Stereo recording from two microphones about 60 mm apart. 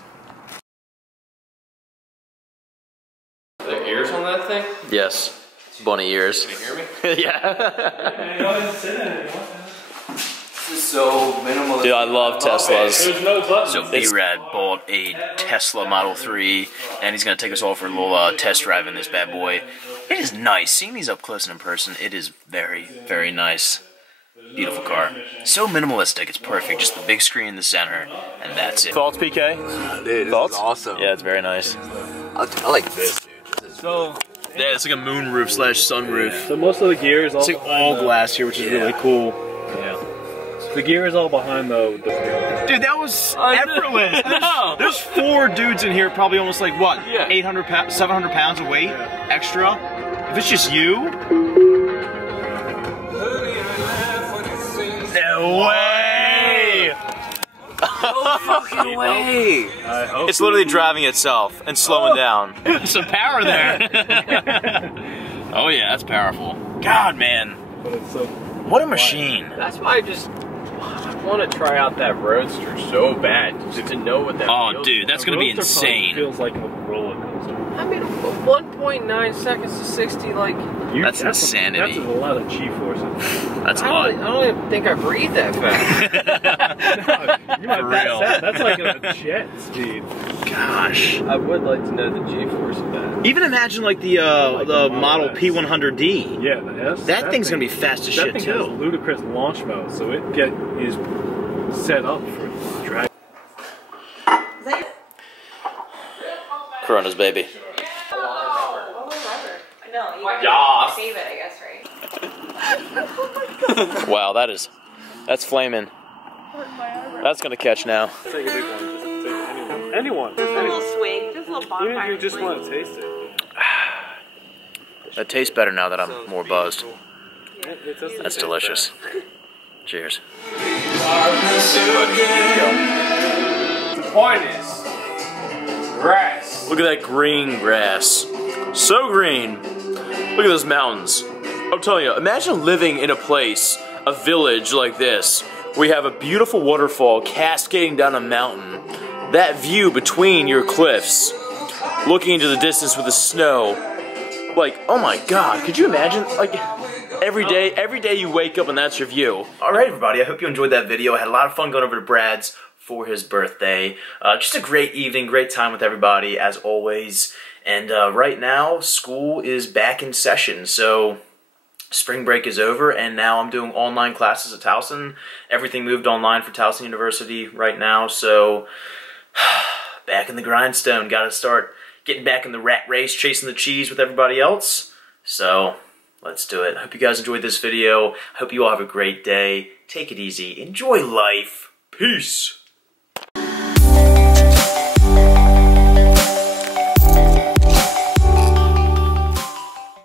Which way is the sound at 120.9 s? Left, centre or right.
Centre.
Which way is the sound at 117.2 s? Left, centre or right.
Centre.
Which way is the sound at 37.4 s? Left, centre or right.
Centre.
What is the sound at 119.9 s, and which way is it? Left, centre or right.
Speech, left.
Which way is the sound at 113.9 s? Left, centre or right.
Centre.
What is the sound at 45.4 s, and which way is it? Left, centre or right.
Speech, centre.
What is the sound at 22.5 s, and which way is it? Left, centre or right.
Speech, centre.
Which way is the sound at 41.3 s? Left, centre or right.
Centre.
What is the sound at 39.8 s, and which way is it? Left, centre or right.
Music, centre.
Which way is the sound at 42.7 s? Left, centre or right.
Centre.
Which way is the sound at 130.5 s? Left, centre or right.
Centre.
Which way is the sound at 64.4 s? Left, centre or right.
Centre.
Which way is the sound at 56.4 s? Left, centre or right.
Right.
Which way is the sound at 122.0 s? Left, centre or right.
Left.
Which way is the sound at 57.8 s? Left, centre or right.
Centre.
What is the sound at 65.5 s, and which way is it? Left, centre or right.
Speech, centre.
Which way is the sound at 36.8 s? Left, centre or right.
Left.